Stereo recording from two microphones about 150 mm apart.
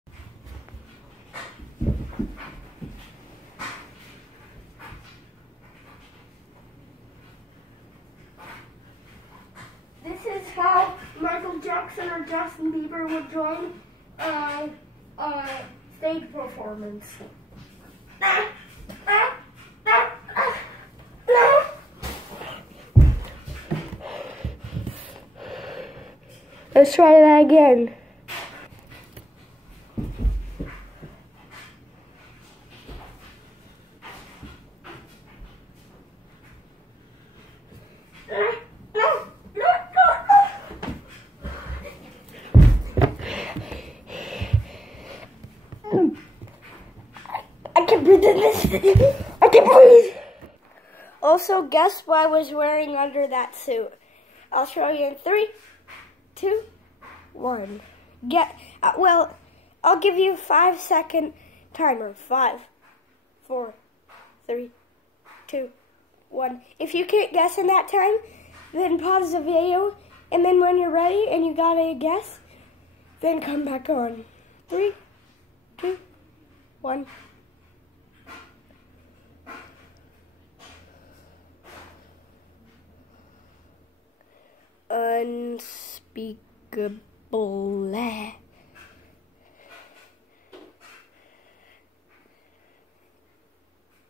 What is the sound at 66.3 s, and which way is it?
Speech, 55° left (ahead or behind).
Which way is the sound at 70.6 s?
45° left (ahead or behind).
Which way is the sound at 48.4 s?
5° right (ahead or behind).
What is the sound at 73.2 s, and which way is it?
A woman's voice, 45° left (ahead or behind).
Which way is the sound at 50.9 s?
15° left (ahead or behind).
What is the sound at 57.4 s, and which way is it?
A woman's voice, 35° left (ahead or behind).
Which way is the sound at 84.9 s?
60° left (ahead or behind).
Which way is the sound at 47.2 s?
15° right (ahead or behind).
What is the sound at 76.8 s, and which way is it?
A woman's voice, 50° left (ahead or behind).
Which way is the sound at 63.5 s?
40° left (ahead or behind).